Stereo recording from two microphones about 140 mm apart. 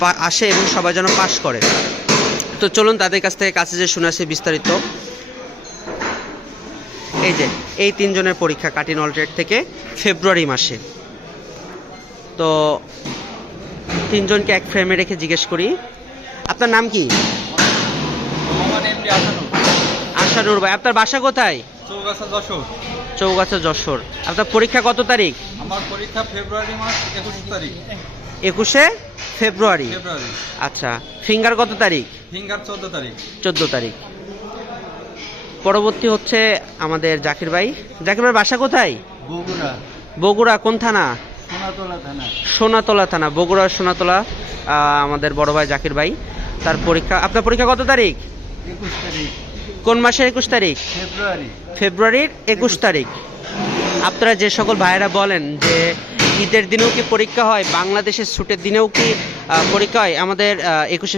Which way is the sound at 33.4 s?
10° right (ahead or behind).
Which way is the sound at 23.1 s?
5° right (ahead or behind).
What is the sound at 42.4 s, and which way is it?
Speech, 10° right (ahead or behind).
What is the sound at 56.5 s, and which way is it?
Speech, centre (ahead or behind).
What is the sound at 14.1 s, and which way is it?
Speech, 10° right (ahead or behind).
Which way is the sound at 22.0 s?
30° right (ahead or behind).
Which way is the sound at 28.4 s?
15° right (ahead or behind).